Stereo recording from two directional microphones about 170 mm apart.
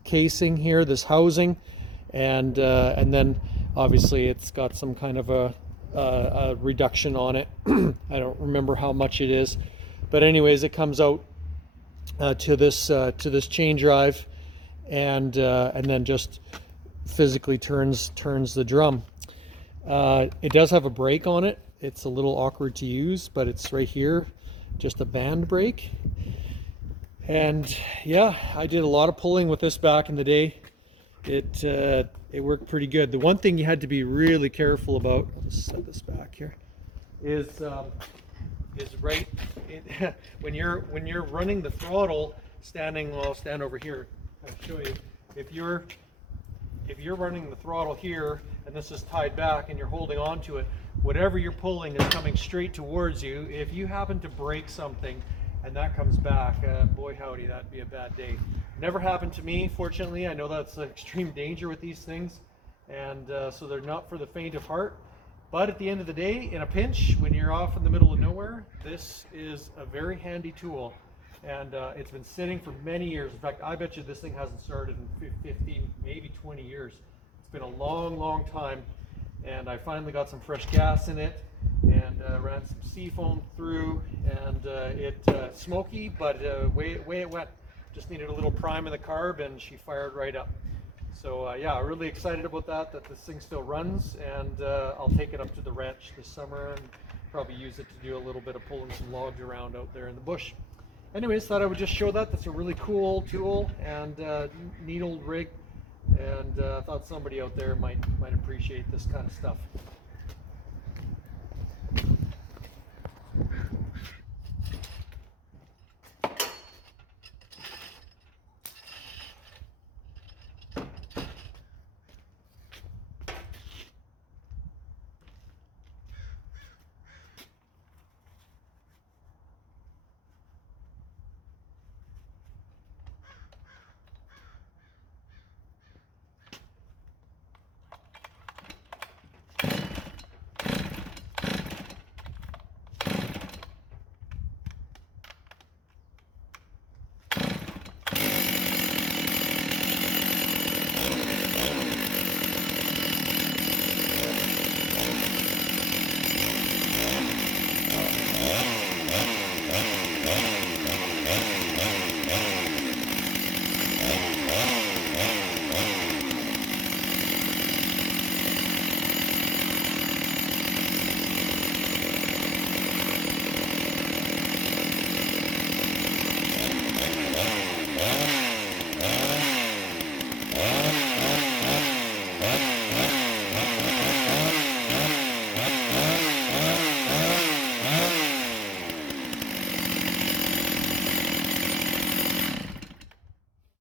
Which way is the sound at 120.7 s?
10° left (ahead or behind).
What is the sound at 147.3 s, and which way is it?
Chainsaw, centre (ahead or behind).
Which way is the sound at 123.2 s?
Centre (ahead or behind).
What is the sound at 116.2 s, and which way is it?
Mechanisms, 10° left (ahead or behind).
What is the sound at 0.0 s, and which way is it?
Speech, 20° right (ahead or behind).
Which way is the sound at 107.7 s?
5° right (ahead or behind).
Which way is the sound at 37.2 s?
15° right (ahead or behind).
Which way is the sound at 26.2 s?
30° right (ahead or behind).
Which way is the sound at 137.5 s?
5° left (ahead or behind).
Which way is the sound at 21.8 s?
25° right (ahead or behind).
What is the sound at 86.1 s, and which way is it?
A man's voice, 10° right (ahead or behind).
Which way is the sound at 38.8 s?
5° left (ahead or behind).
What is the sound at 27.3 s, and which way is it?
Speech, 40° right (ahead or behind).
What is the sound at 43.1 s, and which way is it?
Speech, centre (ahead or behind).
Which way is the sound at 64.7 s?
10° right (ahead or behind).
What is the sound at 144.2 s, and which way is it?
Computer keyboard, 5° right (ahead or behind).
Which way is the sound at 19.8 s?
35° right (ahead or behind).